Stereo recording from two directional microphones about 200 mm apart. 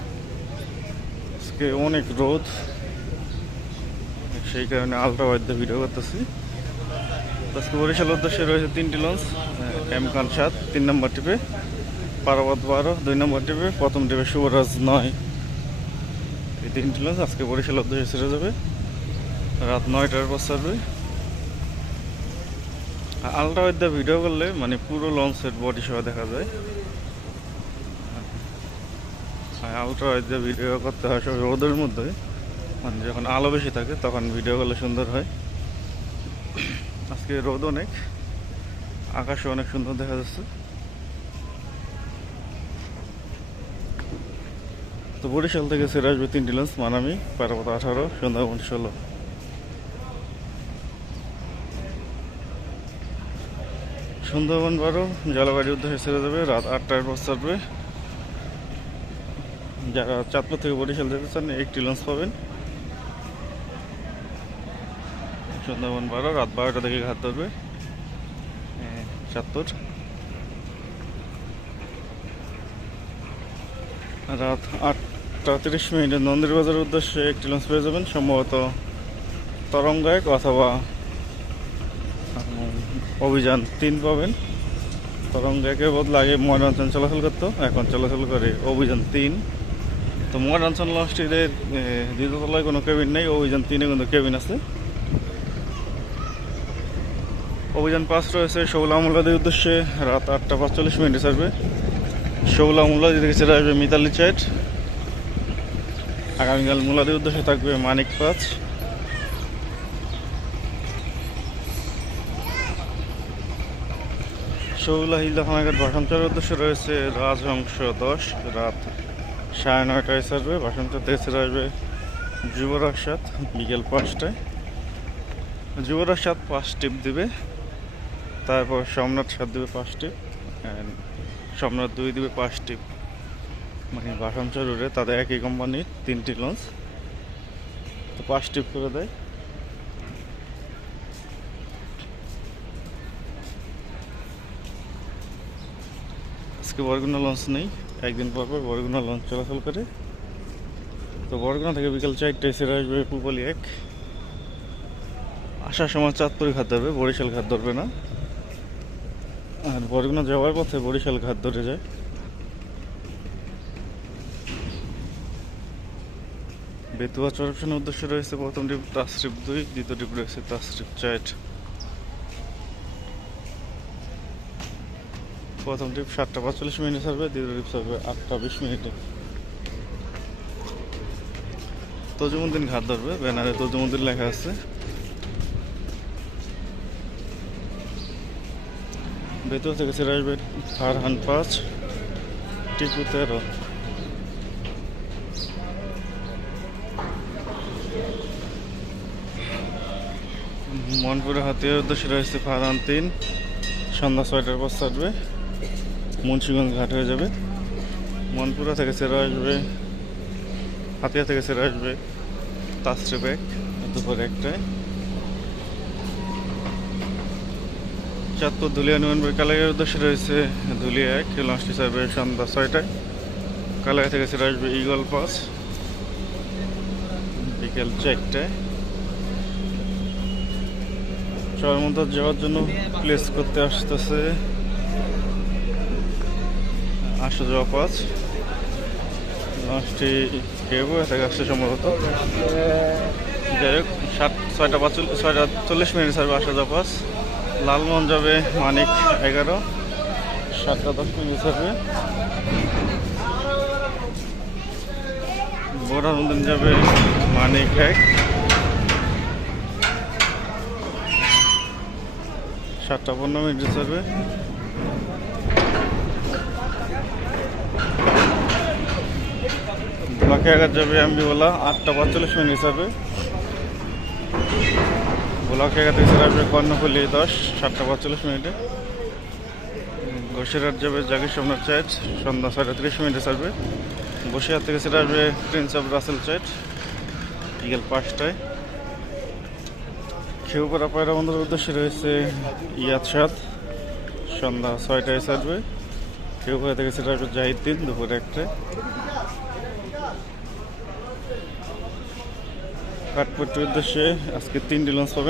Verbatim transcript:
আজকে অনেক রোদ, সেই কারণে আলট্রা ওয়াইড দিয়ে ভিডিও করতেছি। আজকে বরিশালের উদ্দেশ্যে রয়েছে তিনটি লঞ্চ, এম খান সাত তিন নম্বর টিপে, পারাবত বারো দুই নম্বর টিপে, প্রথম টিপে শুভরাজ নয়। এই তিনটি লঞ্চ আজকে বরিশালের উদ্দেশ্যে ছেড়ে যাবে, রাত নয়টার পর ছাড়বে। আলট্রা ওয়াইড দিয়ে ভিডিও করলে মানে পুরো লঞ্চের বডি সহ দেখা যায়। আলট্রা ওয়াইড দিয়ে ভিডিও করতে হয় সব রোদের মধ্যে, মানে যখন আলো বেশি থাকে তখন ভিডিও করলে সুন্দর হয়। আজকে রোদ অনেক, আকাশে অনেক সুন্দর দেখা যাচ্ছে। তো বরিশাল থেকে ছেড়ে আসবে তিনটি লঞ্চ, মানামি, পারাবত আঠারো, সুন্দরবন ষোলো। সুন্দরবন বারো জলবায়ুর উদ্দেশ্যে ছেড়ে যাবে, রাত আটটার পর ছাড়বে। যারা চাঁদপুর থেকে বরিশাল যেতে চান একটি লঞ্চ পাবেন। সুন্দরবন বারো রাত বারোটা থেকে ঘাট ধরবে চাঁদপুর। রাত আটটা তিরিশ মিনিটে নন্দীর বাজারের উদ্দেশ্যে একটি লঞ্চ পেয়ে যাবেন, সম্ভবত তরঙ্গায়ক অথবা অভিযান তিন পাবেন। তরঙ্গায়কের বদলে আগে ময়ূরাঞ্চল চলাচল করতো, এখন চলাচল করে অভিযান তিন। তো ময়ূরাঞ্চল লঞ্চটিদের দ্বিতীয়তলায় কোনো কেবিন নেই, অভিযান তিনে কিন্তু কেবিন আছে। অভিযান পাঁচ রয়েছে শৌলা আমলাদের উদ্দেশ্যে, রাত আটটা পাঁচচল্লিশ মিনিটে ছাড়বে। শৌলা মুলাদি থেকে ছেড়ে আসবে মিতালি চাইট। আগামীকাল মুলাদের উদ্দেশ্যে থাকবে মানিক পাঁচ। শৌলা হিলদা থানাঘাট ভাষান্তরের উদ্দেশ্যে রয়েছে রাজহংস দশ, রাত সাড়ে নয়টায় ছাড়বে। ভাষান্তর থেকে ছেড়ে আসবে যুবরাজ সাত বিকেল পাঁচটায়। যুবরাজ সাত পাঁচ টিপ দিবে, তারপর সম্রাট সাত দিবে পাঁচ টিপ, সম্রাট দুই দিবে পাঁচ টিপ। মানে ভাষান্তর রুটে তাদের একই কোম্পানির তিনটি লঞ্চ, তো পাঁচ টিপ করে দেয়। আজকে বরগুনা লঞ্চ নেই, একদিন পর পর বরগুনা লঞ্চ চলাচল করে। তো বরগুনা থেকে বিকেল চারটায় ছেড়ে আসবে পুপলি এক। আসার সময় চাঁদপুর ঘাট ধরবে, বরিশাল ঘাট ধরবে না। আর বরগুনা যাওয়ার পথে বরিশাল ঘাট ধরে যায়। বেতুয়া চরপশনের উদ্দেশ্যে রয়েছে প্রথম ট্রিপ তাসরিফ দুই, দ্বিতীয় ট্রিপ রয়েছে তাসরিফ চার। প্রথম ট্রিপ সাতটা পাঁচচল্লিশ মিনিটে ছাড়বে, দ্বিতীয় ট্রিপ ছাড়বে আটটা বিশ মিনিটে। তজুমুদ্দিন ঘাট ধরবে, ব্যানারে তজুমুদ্দিন লেখা আছে। বেতুয়া থেকে ছেড়ে আসবে ফারহান পাঁচ, টিপু তেরো। মনপুরে হাতিয়ার উদ্দেশ্যে রয়েছে ফারহান তিন, সন্ধ্যা ছয়টার পর ছাড়বে, মুন্সিগঞ্জ ঘাট হয়ে যাবে। মনপুরা থেকে ছেড়ে আসবে, হাতিয়া থেকে ছেড়ে আসবে তাসরিফ এক, দুপুর একটায়। চাঁদপুর ধুলিয়া নিউনপুর কালাইয়ের উদ্দেশ্যে রয়েছে ধুলিয়া এক, লঞ্চটি ছাড়বে সন্ধ্যা ছয়টায়। কালাইয়া থেকে ছেড়ে আসবে ইগল পাঁচ, বিকেল চারটায়। চরমন্তাজ যাওয়ার জন্য প্লেস করতে আসতেছে আসা যাওয়া পাঁচ, লঞ্চটি কেবো থেকে আসছে সম্ভবত। যাই হোক, সাত ছয়টা পাঁচচল্লিশ ছয়টা চল্লিশ মিনিট ছাড়বে আসা যাওয়া পাঁচ। লালমোহন যাবে মানিক এগারো, সাতটা দশ মিনিট ছাড়বে। বোরহানুদ্দিন যাবে মানিক এক, সাতটা পনেরো মিনিট ছাড়বে। ব্লকেঘাট যাবে আম্বিওলা, আটটা পঁয়তাল্লিশ মিনিট ছাড়বে। ব্লকেঘাট থেকে ছেড়ে আসবে কর্ণফুলি দশ, সাতটা পঁয়তাল্লিশ মিনিটে। বসিরহাট যাবে জাগির সোমনাথ চার, সন্ধ্যা ছয়টা তিরিশ মিনিটে ছাড়বে। বসিরহাট থেকে ছেড়ে আসবে প্রিন্স অফ রাসেল চার, বিকেল পাঁচটায়। খেউপাড়া পায়রা বন্দরের উদ্দেশ্যে রয়েছে ইয়াদ সাত, সন্ধ্যা ছয়টায় ছাড়বে। খেউপাড়া থেকে ছেড়ে আসবে জাহিদ তিন, দুপুর একটায়। কাঠপট্টির উদ্দেশ্যে আজকে তিনটি লঞ্চ পাবে।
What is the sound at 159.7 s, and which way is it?
Speech, 30° left (ahead or behind).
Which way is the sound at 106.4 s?
20° left (ahead or behind).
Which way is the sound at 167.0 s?
20° left (ahead or behind).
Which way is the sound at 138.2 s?
20° left (ahead or behind).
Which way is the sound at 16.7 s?
15° left (ahead or behind).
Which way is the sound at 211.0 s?
15° left (ahead or behind).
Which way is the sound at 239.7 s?
15° left (ahead or behind).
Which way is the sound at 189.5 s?
30° left (ahead or behind).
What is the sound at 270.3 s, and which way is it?
Speech, 15° left (ahead or behind).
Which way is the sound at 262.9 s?
20° left (ahead or behind).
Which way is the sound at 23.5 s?
Centre (ahead or behind).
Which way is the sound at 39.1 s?
5° left (ahead or behind).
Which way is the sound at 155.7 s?
5° left (ahead or behind).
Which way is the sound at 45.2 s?
20° left (ahead or behind).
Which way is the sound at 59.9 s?
20° left (ahead or behind).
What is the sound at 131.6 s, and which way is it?
Speech, 5° left (ahead or behind).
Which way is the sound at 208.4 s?
15° left (ahead or behind).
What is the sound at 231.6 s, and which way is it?
A man's voice, 20° left (ahead or behind).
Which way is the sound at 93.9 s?
25° left (ahead or behind).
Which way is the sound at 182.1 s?
15° left (ahead or behind).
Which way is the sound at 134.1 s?
20° left (ahead or behind).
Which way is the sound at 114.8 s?
20° left (ahead or behind).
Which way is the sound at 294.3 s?
25° left (ahead or behind).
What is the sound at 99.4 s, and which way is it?
A man's voice, 35° left (ahead or behind).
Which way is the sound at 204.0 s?
30° left (ahead or behind).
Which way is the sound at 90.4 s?
5° left (ahead or behind).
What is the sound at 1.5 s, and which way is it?
Speech, 20° left (ahead or behind).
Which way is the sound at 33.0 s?
5° left (ahead or behind).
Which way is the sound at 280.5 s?
5° left (ahead or behind).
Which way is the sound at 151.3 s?
20° left (ahead or behind).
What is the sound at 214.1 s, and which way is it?
A man's voice, 20° left (ahead or behind).